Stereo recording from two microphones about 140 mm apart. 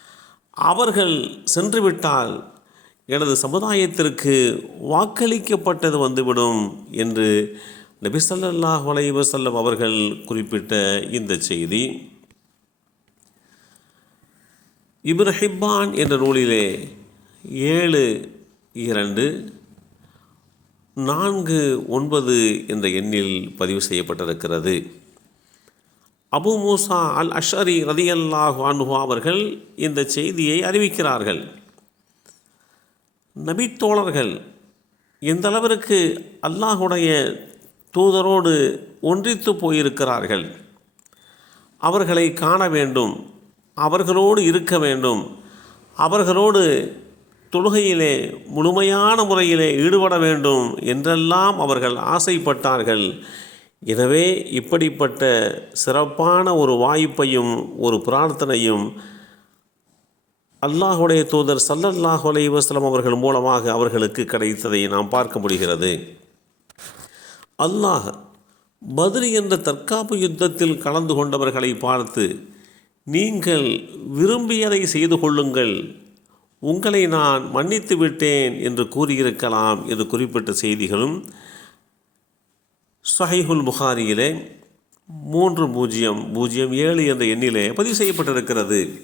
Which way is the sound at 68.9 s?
20° left (ahead or behind).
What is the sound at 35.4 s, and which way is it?
A man's voice, 10° left (ahead or behind).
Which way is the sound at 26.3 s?
5° left (ahead or behind).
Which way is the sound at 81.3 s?
15° left (ahead or behind).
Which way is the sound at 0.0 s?
20° left (ahead or behind).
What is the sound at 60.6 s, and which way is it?
A man's voice, 25° left (ahead or behind).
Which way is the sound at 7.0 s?
20° left (ahead or behind).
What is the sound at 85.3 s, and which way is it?
A man's voice, 25° left (ahead or behind).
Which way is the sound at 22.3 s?
5° left (ahead or behind).